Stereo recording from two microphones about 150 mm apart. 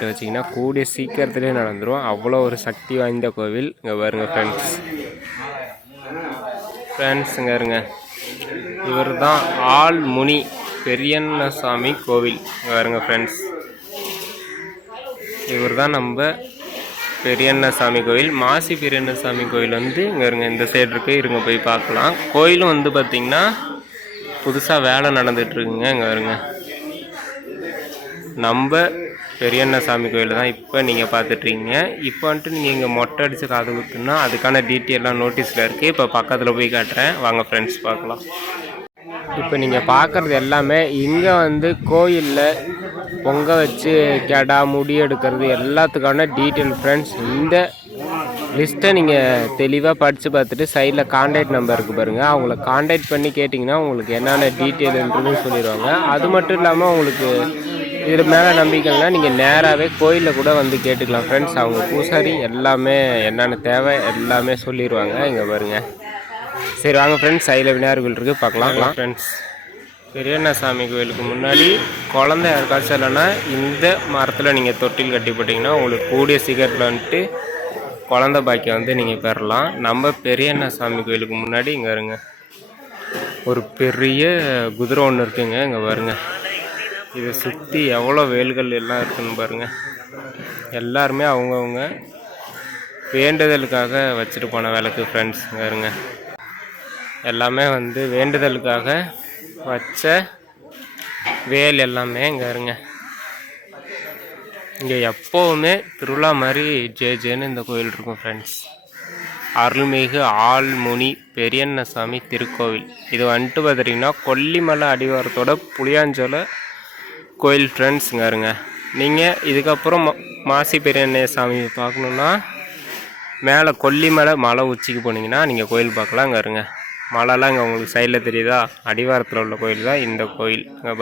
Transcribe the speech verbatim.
பார்த்துட்டு வச்சிங்கன்னா கூடிய சீக்கிரத்துலேயே நடந்துடும். அவ்வளோ ஒரு சக்தி வாய்ந்த கோவில். இங்கே பாருங்க ஃப்ரெண்ட்ஸ் ஃப்ரெண்ட்ஸ் இங்கே இருங்க, இவர் தான் ஆல்முனி பெரியண்ணசாமி கோவில். இங்கே பாருங்க ஃப்ரெண்ட்ஸ், இவர் தான் நம்ம பெரியண்ணசாமி கோவில். மாசி பெரியண்ணசாமி கோவில் வந்து இங்கே இருங்க இந்த சைடு இருக்குது, இருங்க போய் பார்க்கலாம். கோயிலும் வந்து பார்த்திங்கன்னா புதுசாக வேலை நடந்துகிட்ருக்குங்க. இங்கே வருங்க நம்ம பெரியண்ணசாமி கோயில் தான் இப்போ நீங்கள் பார்த்துட்ருக்கீங்க. இப்போ வந்துட்டு நீங்கள் இங்கே மொட்டை அடித்து காது குத்துனா அதுக்கான டீட்டெயிலாம் நோட்டீஸில் இருக்குது. இப்போ பக்கத்தில் போய் காட்டுறேன், வாங்க ஃப்ரெண்ட்ஸ் பார்க்கலாம். இப்போ நீங்கள் பார்க்குறது எல்லாமே இங்கே வந்து கோயிலில் பொங்க வச்சு கெடா முடி எடுக்கிறது எல்லாத்துக்கான டீட்டெயில் ஃப்ரெண்ட்ஸ். இந்த லிஸ்ட்டை நீங்கள் தெளிவாக படித்து பார்த்துட்டு சைடில் கான்டாக்ட் நம்பர் இருக்குது பாருங்கள், அவங்கள கான்டாக்ட் பண்ணி கேட்டிங்கன்னா உங்களுக்கு என்னென்ன டீட்டெயில்ன்றதுன்னு சொல்லிடுவாங்க. அது மட்டும் இல்லாமல் உங்களுக்கு இது மேலே நம்பிக்கைன்னா நீங்கள் நேராகவே கோயிலில் கூட வந்து கேட்டுக்கலாம் ஃப்ரெண்ட்ஸ். அவங்க பூசாரி எல்லாமே என்னென்ன தேவை எல்லாமே சொல்லிடுவாங்க. இங்கே பாருங்கள். சரி வாங்க ஃப்ரெண்ட்ஸ், சைடில் விநாயகர் கோயில் இருக்குது பார்க்கலாம் ஃப்ரெண்ட்ஸ். பெரியண்ணசாமி கோயிலுக்கு முன்னாடி குழந்தை யாருக்காச்சும் இல்லைன்னா இந்த மரத்தில் நீங்கள் தொட்டில் கட்டி போட்டிங்கன்னா உங்களுக்கு கூடிய சீக்கிரத்தில் வந்துட்டு குழந்தை பாக்கியம் வந்து நீங்கள் பெறலாம். நம்ம பெரியண்ணசாமி கோயிலுக்கு முன்னாடி இங்கே இருங்க ஒரு பெரிய குதிரை ஒன்று இருக்குங்க. இங்கே பாருங்க, இதை சுற்றி எவ்வளோ வேல்கள் எல்லாம் இருக்குன்னு பாருங்கள். எல்லாருமே அவங்கவுங்க வேண்டுதலுக்காக வச்சுட்டு போன விளக்கு ஃப்ரெண்ட்ஸ். இங்கே இருங்க எல்லாமே வந்து வேண்டுதலுக்காக வச்ச வேல் எல்லாமே. இங்கே இருங்க இங்கே எப்போவுமே திருவிழா மாதிரி ஜே ஜேன்னு இந்த கோயில் இருக்கும் ஃப்ரெண்ட்ஸ். அருள்மிகு ஆல்முனி பெரியண்ணசாமி திருக்கோவில். இது வந்துட்டு பார்த்துட்டிங்கன்னா கொல்லிமலை அடிவாரத்தோட புளியாஞ்சோலை கோயில் ஃப்ரெண்ட்ஸ். இங்கே இருங்க நீங்கள் இதுக்கப்புறம் மாசி பெரியண்ணசாமி பார்க்கணுன்னா மேலே கொல்லிமலை மலை உச்சிக்கு போனீங்கன்னா நீங்கள் கோயில் பார்க்கலாம். இங்கே இருங்க மலைலாம் இங்கே உங்களுக்கு சைடில் தெரியுதா, அடிவாரத்தில் உள்ள கோயில் தான் இந்த கோயில்.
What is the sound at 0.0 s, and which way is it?
Speech, centre (ahead or behind).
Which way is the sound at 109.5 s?
5° right (ahead or behind).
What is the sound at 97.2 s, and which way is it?
Speech, 10° right (ahead or behind).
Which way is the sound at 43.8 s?
Centre (ahead or behind).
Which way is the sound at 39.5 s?
Centre (ahead or behind).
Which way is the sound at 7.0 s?
10° right (ahead or behind).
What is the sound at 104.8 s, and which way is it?
Speech, 10° right (ahead or behind).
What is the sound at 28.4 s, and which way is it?
Speech, 10° right (ahead or behind).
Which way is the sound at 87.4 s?
15° right (ahead or behind).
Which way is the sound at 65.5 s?
10° left (ahead or behind).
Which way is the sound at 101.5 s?
10° right (ahead or behind).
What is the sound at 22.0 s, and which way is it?
Speech, 10° right (ahead or behind).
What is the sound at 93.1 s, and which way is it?
Speech, 10° right (ahead or behind).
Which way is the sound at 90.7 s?
10° right (ahead or behind).